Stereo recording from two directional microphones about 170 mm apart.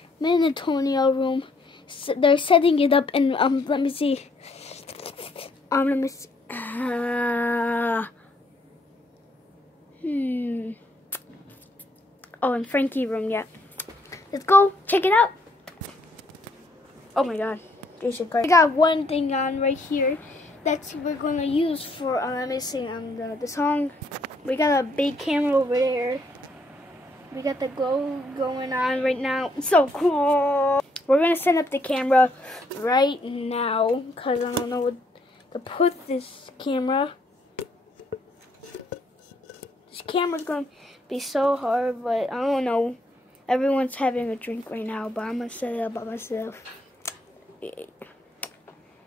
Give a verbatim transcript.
Manitonia room. So they're setting it up, and um, let me see. Um, let me see. Uh, hmm. Oh, and Frankie room, yeah. Let's go check it out. Oh my God, Jason Clarke. I got one thing on right here that we're gonna use for. Uh, let me sing on um, the the song. We got a big camera over there. We got the glow going on right now. It's so cool. We're gonna set up the camera right now because I don't know what to put this camera. This camera's gonna be so hard, but I don't know. Everyone's having a drink right now, but I'm gonna set it up by myself.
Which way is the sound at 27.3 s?
20° right (ahead or behind).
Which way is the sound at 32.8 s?
25° left (ahead or behind).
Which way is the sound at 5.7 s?
15° left (ahead or behind).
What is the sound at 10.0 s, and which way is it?
Speech, 10° left (ahead or behind).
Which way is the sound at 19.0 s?
40° left (ahead or behind).